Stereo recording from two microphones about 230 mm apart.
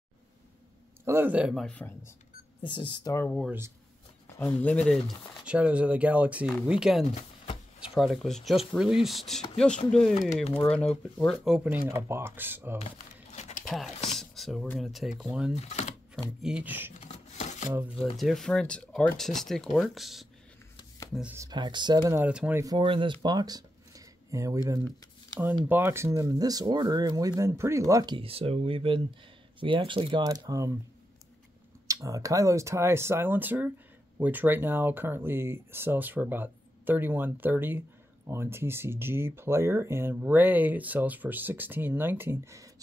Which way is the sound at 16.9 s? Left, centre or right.
Left.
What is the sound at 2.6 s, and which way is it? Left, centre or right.
Speech, left.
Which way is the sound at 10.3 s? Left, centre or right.
Left.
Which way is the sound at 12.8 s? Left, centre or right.
Left.